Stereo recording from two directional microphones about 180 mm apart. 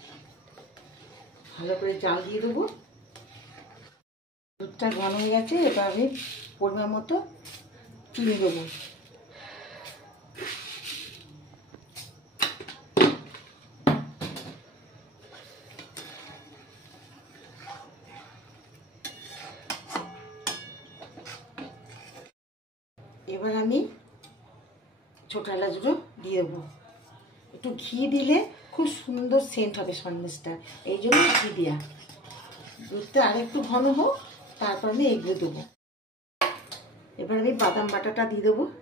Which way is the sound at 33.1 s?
90° left.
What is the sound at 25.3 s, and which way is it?
A woman's voice, 90° left.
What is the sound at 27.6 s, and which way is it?
A woman's voice, 90° left.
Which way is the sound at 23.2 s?
90° left.